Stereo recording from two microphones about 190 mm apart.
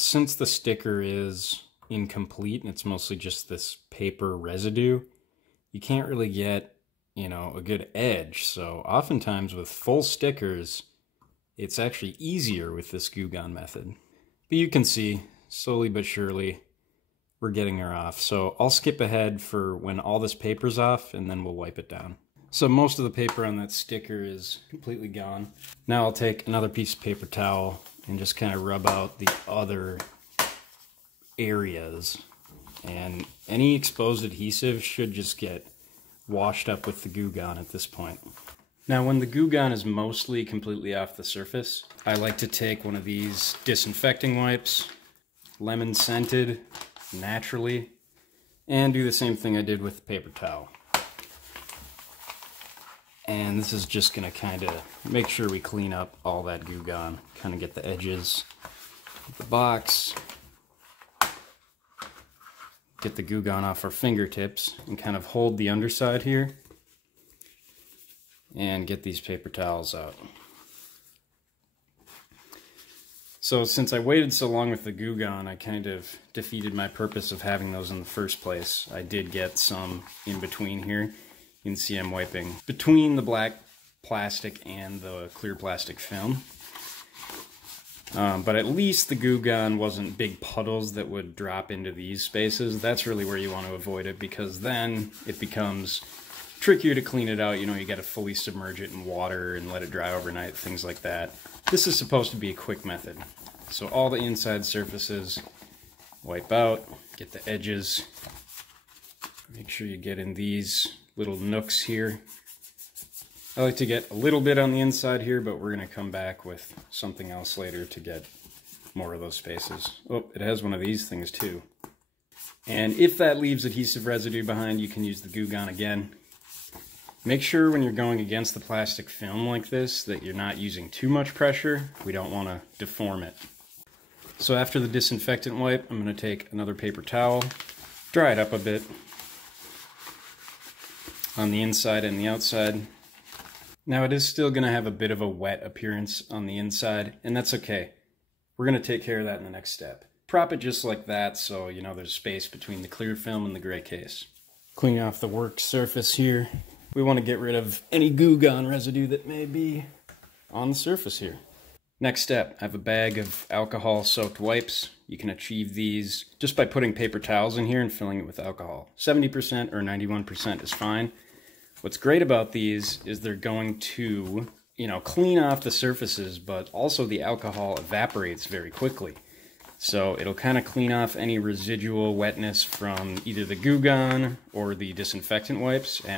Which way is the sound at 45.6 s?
15° left (ahead or behind).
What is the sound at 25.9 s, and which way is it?
Speech, 15° left (ahead or behind).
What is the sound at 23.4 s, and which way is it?
Speech, 45° left (ahead or behind).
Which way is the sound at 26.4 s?
30° left (ahead or behind).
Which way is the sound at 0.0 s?
35° left (ahead or behind).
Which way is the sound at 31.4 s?
40° left (ahead or behind).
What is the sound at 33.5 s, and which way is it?
Speech, 40° left (ahead or behind).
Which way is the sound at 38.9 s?
10° left (ahead or behind).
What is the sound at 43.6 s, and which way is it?
Speech, 55° left (ahead or behind).